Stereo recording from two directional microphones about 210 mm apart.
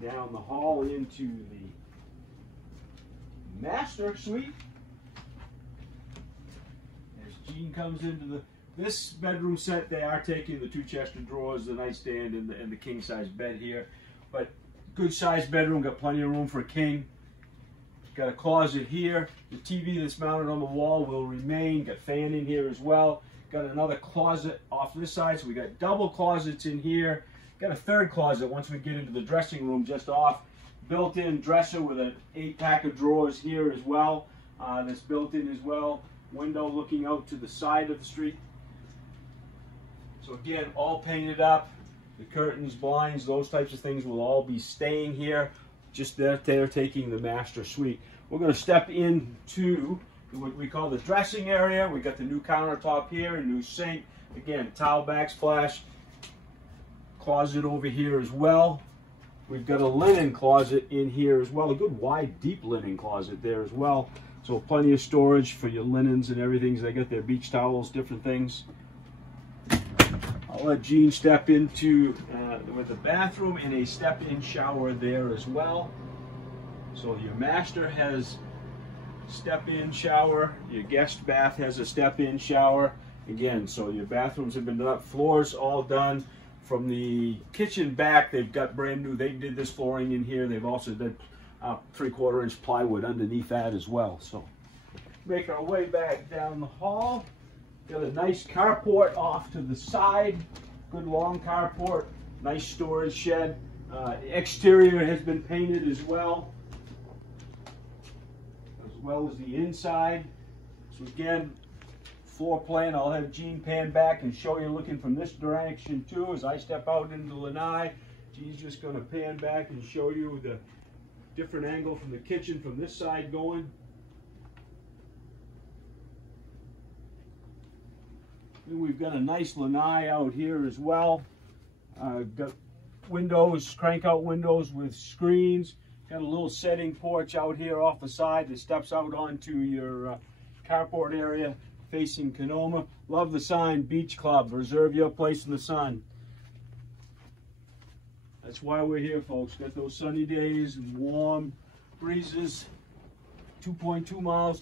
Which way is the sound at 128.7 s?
30° right (ahead or behind).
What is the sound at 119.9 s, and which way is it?
Speech, 45° right (ahead or behind).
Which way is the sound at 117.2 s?
Centre (ahead or behind).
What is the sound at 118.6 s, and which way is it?
A man's voice, 20° right (ahead or behind).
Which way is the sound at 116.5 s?
20° left (ahead or behind).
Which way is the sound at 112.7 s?
20° left (ahead or behind).